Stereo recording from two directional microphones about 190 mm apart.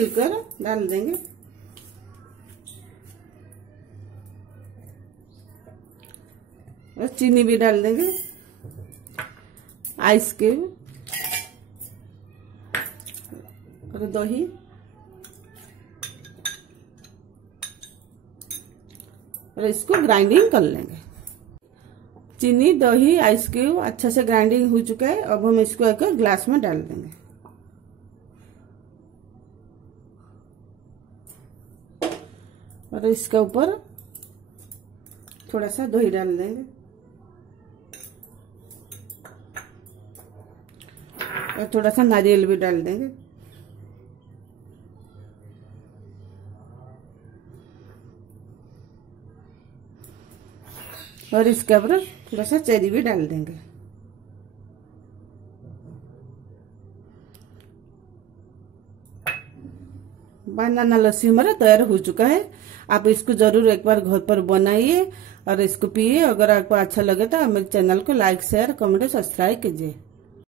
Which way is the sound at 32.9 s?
30° right (ahead or behind).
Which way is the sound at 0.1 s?
35° right (ahead or behind).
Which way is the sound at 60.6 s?
40° right (ahead or behind).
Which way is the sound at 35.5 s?
35° right (ahead or behind).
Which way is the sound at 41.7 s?
45° right (ahead or behind).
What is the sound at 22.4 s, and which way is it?
A woman's voice, 45° right (ahead or behind).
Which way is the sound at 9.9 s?
45° right (ahead or behind).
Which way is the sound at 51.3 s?
45° right (ahead or behind).